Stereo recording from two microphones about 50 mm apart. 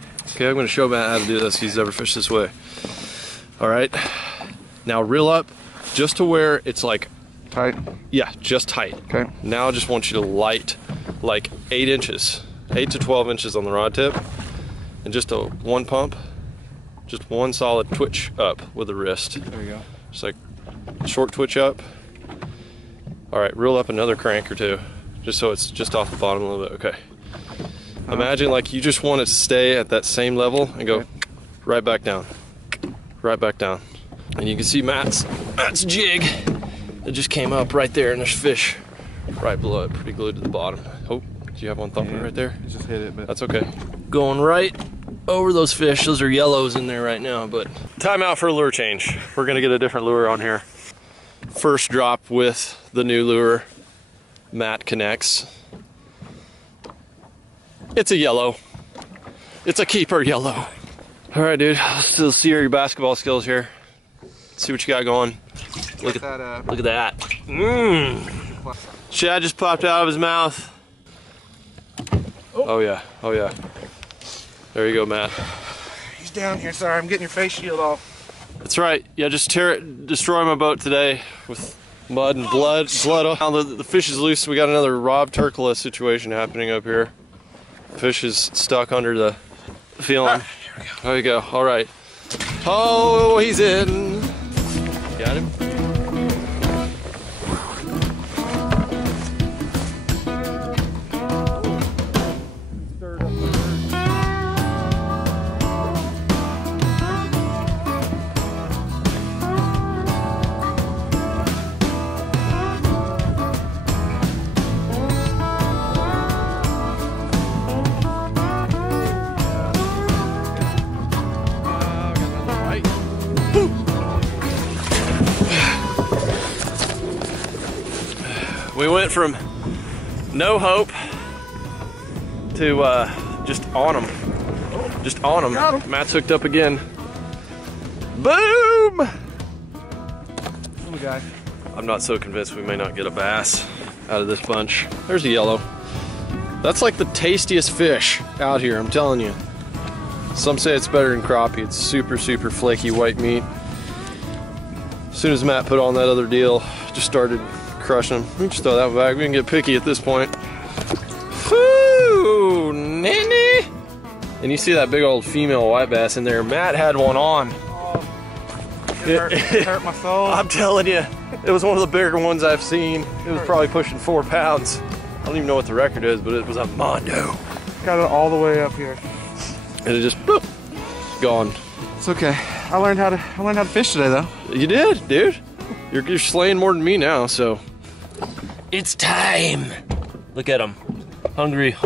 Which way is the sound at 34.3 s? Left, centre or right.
Centre.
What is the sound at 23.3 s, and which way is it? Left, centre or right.
Speech, centre.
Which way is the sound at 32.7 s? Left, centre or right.
Centre.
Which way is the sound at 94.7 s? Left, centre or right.
Centre.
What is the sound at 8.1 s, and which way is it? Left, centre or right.
Speech, centre.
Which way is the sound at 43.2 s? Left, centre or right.
Centre.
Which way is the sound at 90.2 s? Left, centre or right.
Centre.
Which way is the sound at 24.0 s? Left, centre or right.
Right.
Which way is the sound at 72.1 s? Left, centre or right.
Centre.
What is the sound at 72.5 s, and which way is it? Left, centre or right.
Speech, centre.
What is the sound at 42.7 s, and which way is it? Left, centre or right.
Speech, right.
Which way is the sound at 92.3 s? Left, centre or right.
Centre.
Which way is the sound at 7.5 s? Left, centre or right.
Right.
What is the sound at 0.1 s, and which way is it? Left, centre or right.
Speech, right.